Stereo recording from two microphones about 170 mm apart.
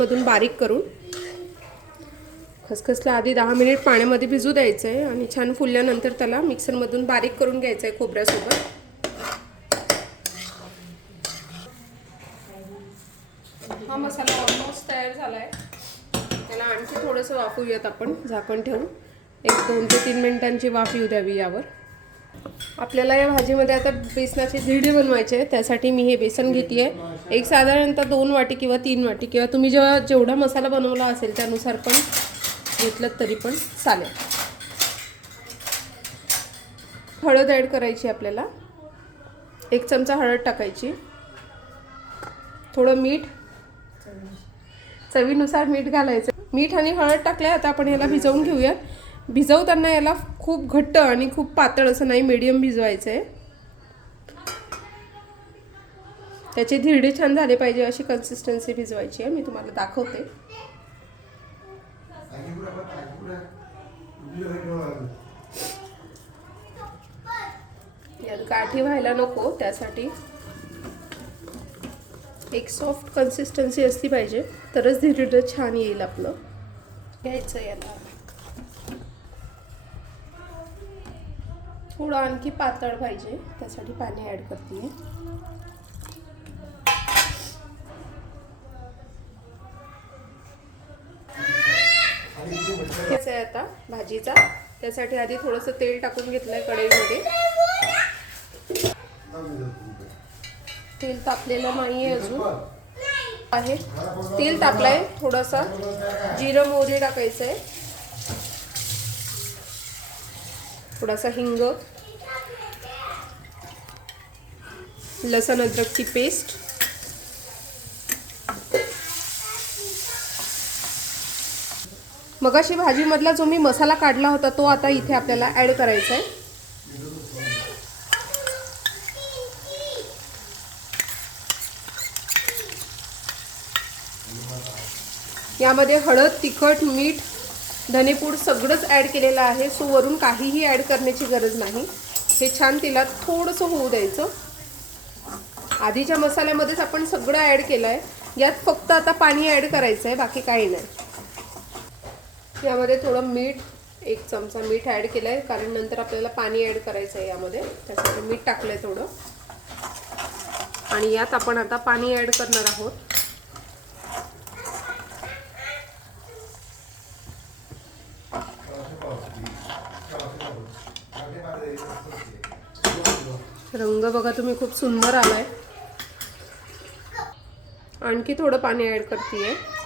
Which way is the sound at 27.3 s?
45° right (ahead or behind).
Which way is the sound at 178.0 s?
10° right (ahead or behind).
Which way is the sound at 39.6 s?
40° right (ahead or behind).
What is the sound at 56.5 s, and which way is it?
A woman's voice, 55° right (ahead or behind).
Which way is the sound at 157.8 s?
35° right (ahead or behind).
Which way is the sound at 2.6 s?
30° right (ahead or behind).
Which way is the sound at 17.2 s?
55° right (ahead or behind).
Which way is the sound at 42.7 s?
35° right (ahead or behind).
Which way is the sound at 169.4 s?
30° right (ahead or behind).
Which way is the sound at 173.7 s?
10° right (ahead or behind).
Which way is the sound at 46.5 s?
20° right (ahead or behind).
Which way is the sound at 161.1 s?
5° right (ahead or behind).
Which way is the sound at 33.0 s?
25° right (ahead or behind).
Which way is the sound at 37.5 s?
30° right (ahead or behind).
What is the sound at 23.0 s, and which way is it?
A woman's voice, 35° right (ahead or behind).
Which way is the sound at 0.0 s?
40° right (ahead or behind).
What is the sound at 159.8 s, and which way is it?
Sewing machine, 30° right (ahead or behind).